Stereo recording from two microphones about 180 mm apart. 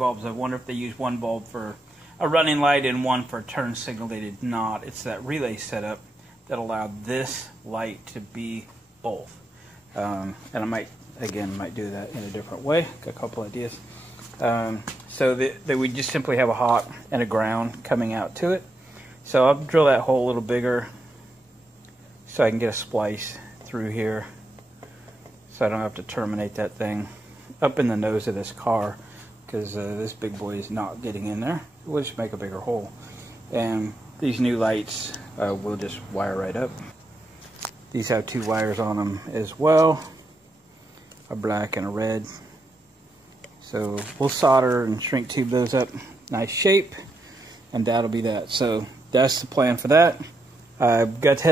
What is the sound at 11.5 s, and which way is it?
Speech, 15° left (ahead or behind).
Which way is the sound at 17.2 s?
10° right (ahead or behind).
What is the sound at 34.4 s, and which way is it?
Speech, centre (ahead or behind).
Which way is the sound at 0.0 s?
Centre (ahead or behind).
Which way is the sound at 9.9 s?
5° right (ahead or behind).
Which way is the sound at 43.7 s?
15° right (ahead or behind).